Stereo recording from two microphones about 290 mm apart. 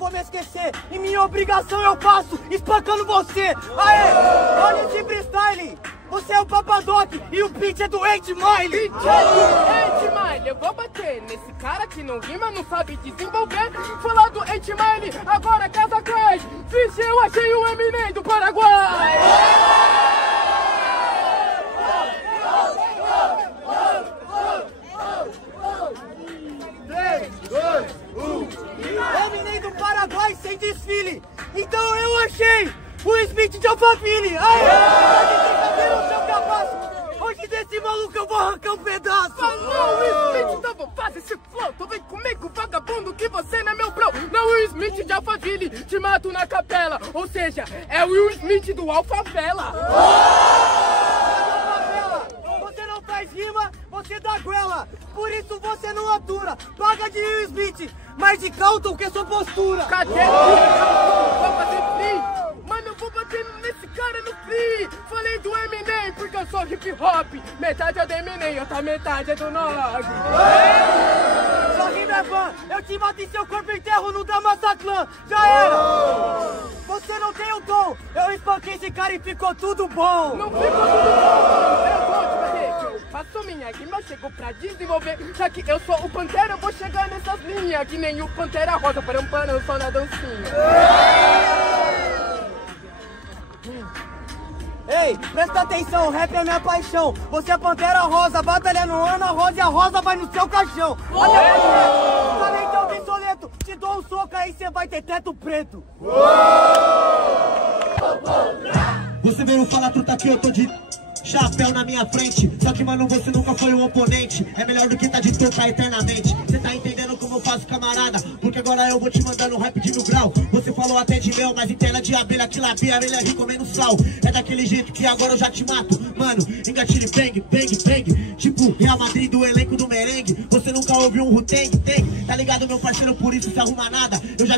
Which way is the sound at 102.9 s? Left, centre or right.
Centre.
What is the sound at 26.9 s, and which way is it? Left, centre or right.
Music, centre.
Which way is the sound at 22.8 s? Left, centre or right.
Right.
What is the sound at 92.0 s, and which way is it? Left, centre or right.
Crowd, right.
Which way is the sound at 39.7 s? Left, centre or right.
Centre.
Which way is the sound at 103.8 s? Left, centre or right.
Centre.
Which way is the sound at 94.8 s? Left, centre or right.
Centre.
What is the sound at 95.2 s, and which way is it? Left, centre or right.
Speech, centre.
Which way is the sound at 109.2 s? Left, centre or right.
Left.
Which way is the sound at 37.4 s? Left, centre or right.
Centre.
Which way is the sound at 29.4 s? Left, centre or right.
Centre.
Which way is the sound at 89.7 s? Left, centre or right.
Centre.